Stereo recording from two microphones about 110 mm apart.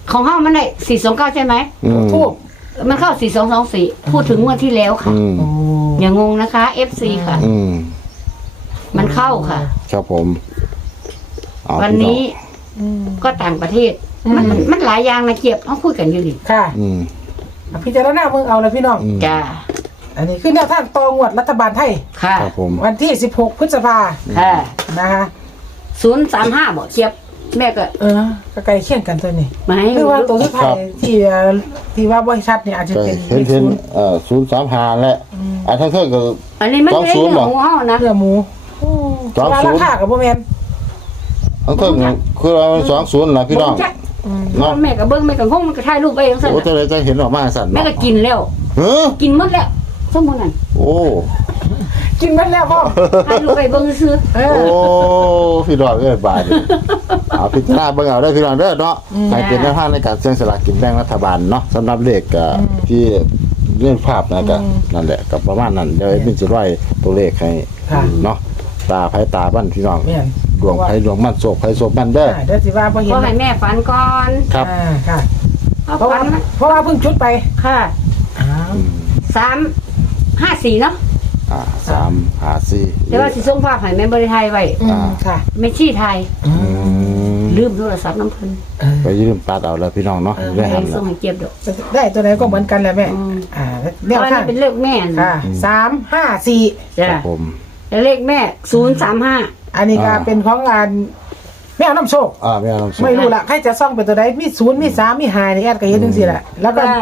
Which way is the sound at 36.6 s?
20° left (ahead or behind).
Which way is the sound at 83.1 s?
20° left (ahead or behind).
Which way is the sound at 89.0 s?
15° right (ahead or behind).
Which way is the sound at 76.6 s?
20° left (ahead or behind).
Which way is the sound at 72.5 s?
20° left (ahead or behind).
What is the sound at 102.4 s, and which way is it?
Speech, 35° right (ahead or behind).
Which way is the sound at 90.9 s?
15° left (ahead or behind).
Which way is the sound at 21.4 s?
30° left (ahead or behind).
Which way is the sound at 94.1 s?
20° left (ahead or behind).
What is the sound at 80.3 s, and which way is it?
Speech, 20° left (ahead or behind).